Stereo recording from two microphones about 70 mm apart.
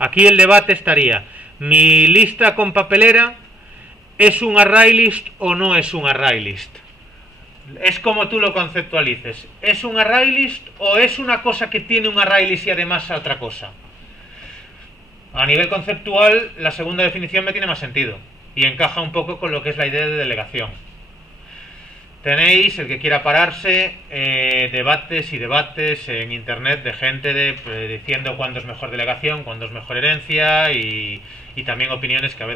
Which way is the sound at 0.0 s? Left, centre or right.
Centre.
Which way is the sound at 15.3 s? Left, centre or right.
Centre.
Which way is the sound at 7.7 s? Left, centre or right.
Centre.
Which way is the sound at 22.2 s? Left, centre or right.
Centre.